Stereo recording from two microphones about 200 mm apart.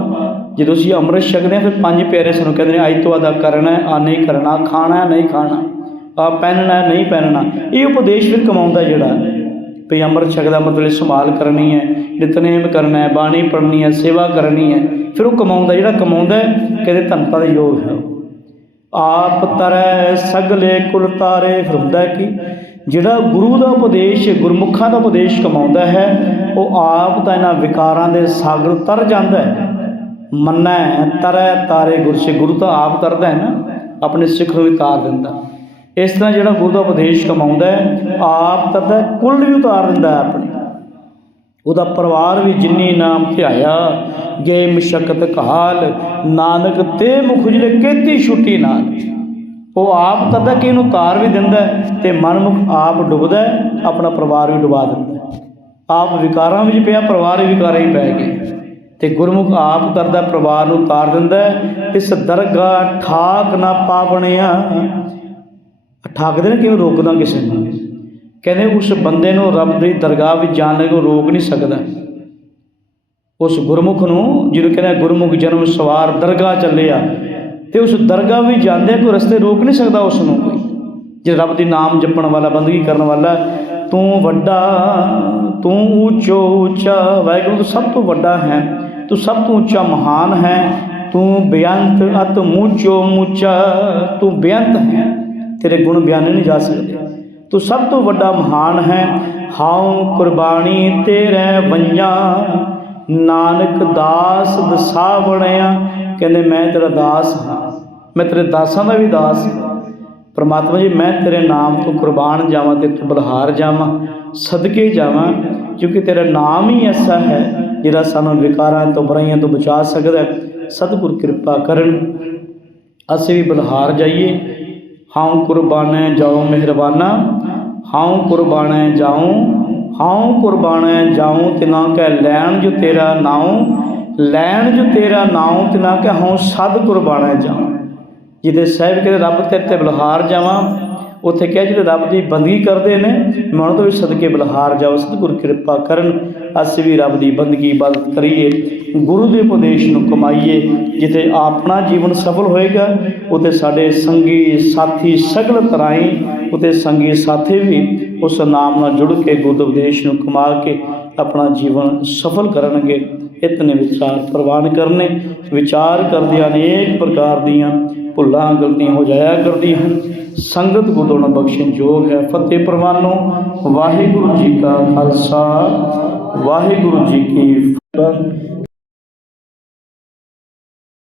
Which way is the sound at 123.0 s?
5° left (ahead or behind).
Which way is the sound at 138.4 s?
10° left (ahead or behind).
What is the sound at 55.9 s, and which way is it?
A man's voice, 10° left (ahead or behind).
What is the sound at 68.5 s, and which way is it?
A man's voice, 5° left (ahead or behind).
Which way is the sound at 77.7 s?
10° left (ahead or behind).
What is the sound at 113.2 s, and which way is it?
A man's voice, 5° left (ahead or behind).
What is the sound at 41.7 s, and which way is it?
A man's voice, 15° left (ahead or behind).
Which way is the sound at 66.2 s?
10° left (ahead or behind).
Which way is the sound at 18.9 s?
10° left (ahead or behind).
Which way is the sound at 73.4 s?
5° left (ahead or behind).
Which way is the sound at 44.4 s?
20° left (ahead or behind).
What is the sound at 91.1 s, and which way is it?
A man's voice, 10° left (ahead or behind).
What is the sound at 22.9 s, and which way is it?
A man's voice, 10° left (ahead or behind).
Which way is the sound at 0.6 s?
5° left (ahead or behind).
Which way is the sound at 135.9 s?
10° left (ahead or behind).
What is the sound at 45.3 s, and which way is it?
A man's voice, 10° left (ahead or behind).